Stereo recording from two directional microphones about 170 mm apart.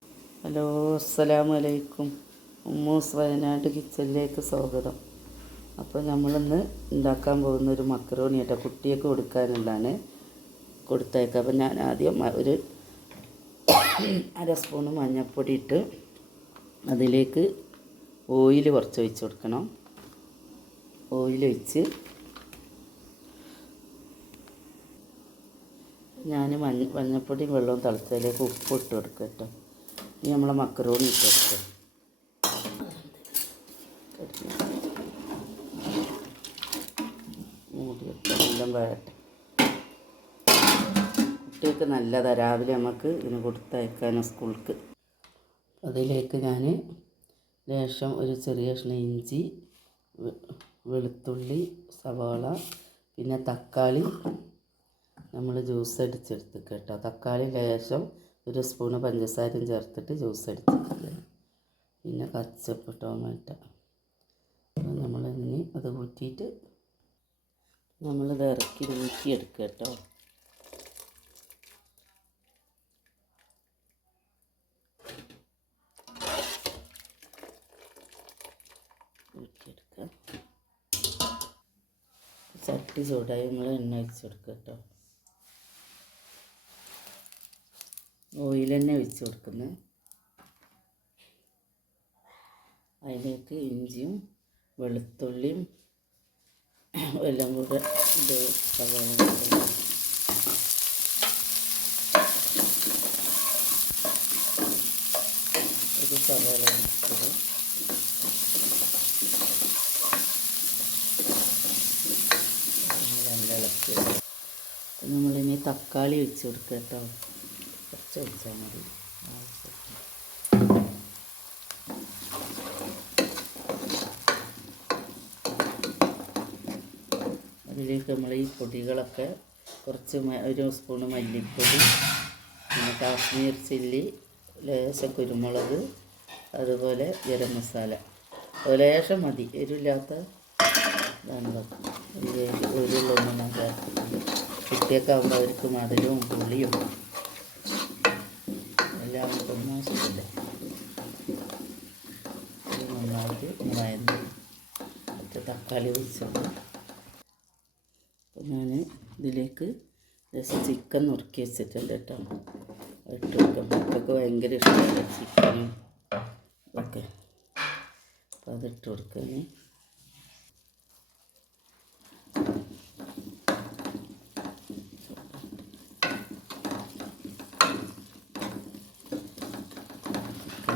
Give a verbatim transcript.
Hello, അസ്സലാമു അലൈക്കും. ഉമ്മൂസ് വയനാട് കിച്ചണിലേക്ക് സ്വാഗതം. അപ്പോൾ നമ്മളിന്ന് ഉണ്ടാക്കാൻ പോകുന്ന ഒരു മക്രോണി കേട്ടോ, കുട്ടിയൊക്കെ കൊടുക്കാനുള്ളതാണ്, കൊടുത്തേക്കാം. അപ്പോൾ ഞാൻ ആദ്യം ഒരു അര സ്പൂണ് മഞ്ഞൾപ്പൊടി ഇട്ട് അതിലേക്ക് ഓയിൽ കുറച്ച് ഒഴിച്ച് കൊടുക്കണം. ഓയിലൊഴിച്ച് ഞാൻ മഞ്ഞ മഞ്ഞൾപ്പൊടിയും വെള്ളവും തിളച്ചതിലേക്ക് ഉപ്പ് ഇട്ട് കൊടുക്കുക കേട്ടോ. ഇനി നമ്മളെ മക്രോണി ഇട്ട് കൊടുക്കുക. മൂടി വെക്കുക, എല്ലാം വേട്ടെ. കുട്ടികൾക്ക് നല്ലതാണ്, രാവിലെ നമുക്ക് ഇതിന് കൊടുത്തയക്കാനും സ്കൂൾക്ക്. അതിലേക്ക് ഞാൻ ലേശം ഒരു ചെറിയ കഷ്ണം ഇഞ്ചി, വെളുത്തുള്ളി, സവാള, പിന്നെ തക്കാളി നമ്മൾ ജ്യൂസ് അടിച്ചെടുത്ത് കേട്ടോ. തക്കാളി ലേശം ഒരു സ്പൂണ് പഞ്ചസാരയും ചേർത്തിട്ട് ജ്യൂസ് അടിച്ചെടുക്കുക. പിന്നെ കച്ചപ്പ് ടൊമാറ്റോ നമ്മൾ ഇനി അത് കൂട്ടിയിട്ട് നമ്മളിത് ഇറക്കി ഊറ്റിയെടുക്കുക കേട്ടോ. ഊറ്റിയെടുക്കുക. ചട്ടി ചൂടായി നമ്മൾ എണ്ണ ഒഴിച്ച് കൊടുക്കുക കേട്ടോ. ഓയിൽ തന്നെ ഒഴിച്ച് കൊടുക്കുന്നത്. അതിലേക്ക് ഇഞ്ചിയും വെളുത്തുള്ളിയും എല്ലാം കൂടെ ഇത് സവാള ഒരു സവാള ഇട്ടത് നല്ല ഇളക്കി. നമ്മളിനി തക്കാളി ഒഴിച്ച് കൊടുക്കുക കേട്ടോ. കുറച്ച് ഒഴിച്ചാൽ മതി. അതിലേക്ക് നമ്മൾ ഈ പൊടികളൊക്കെ കുറച്ച് ഒരു സ്പൂണ് മല്ലിപ്പൊടി, പിന്നെ കാശ്മീർ ചില്ലി, ലേശം കുരുമുളക്, അതുപോലെ ഗരം മസാല ലേശം മതി, എരിവില്ലാത്ത ഇതാണ്. എരിവുള്ളൊന്നും ഞാൻ ചേർത്തിട്ടുണ്ട്. കുട്ടിയൊക്കെ ആകുമ്പോൾ അവർക്ക് മധുരവും പുളിയും എല്ലാം ഒന്നും ആവശ്യമില്ല. ഇത് നന്നായിട്ട് വയന്ന് മറ്റേ തക്കാളി ഒഴിച്ചത്. അപ്പോൾ ഞാൻ ഇതിലേക്ക് ജസ്റ്റ് ചിക്കൻ നുറുക്കി വെച്ചിട്ടുണ്ട് കേട്ടോ. ഇട്ട് കൊടുക്കാം. മക്കൾക്ക് ഭയങ്കര ഇഷ്ടമാണ് ചിക്കനും ഒക്കെ. അപ്പോൾ അതിട്ട് കൊടുക്കാൻ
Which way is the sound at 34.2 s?
20° right (ahead or behind).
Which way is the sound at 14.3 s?
15° right (ahead or behind).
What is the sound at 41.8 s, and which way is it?
Speech, 15° right (ahead or behind).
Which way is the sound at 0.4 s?
5° right (ahead or behind).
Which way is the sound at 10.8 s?
Centre (ahead or behind).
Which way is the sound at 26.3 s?
5° right (ahead or behind).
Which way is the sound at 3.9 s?
15° right (ahead or behind).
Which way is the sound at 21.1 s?
20° right (ahead or behind).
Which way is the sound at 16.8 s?
10° left (ahead or behind).